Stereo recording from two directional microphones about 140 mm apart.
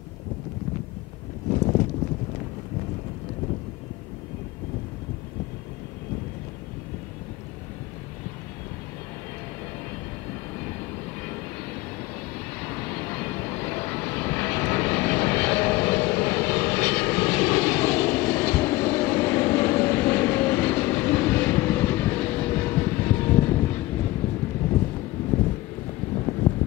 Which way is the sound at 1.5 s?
25° left (ahead or behind).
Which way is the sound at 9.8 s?
15° left (ahead or behind).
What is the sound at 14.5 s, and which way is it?
Vehicle, 15° left (ahead or behind).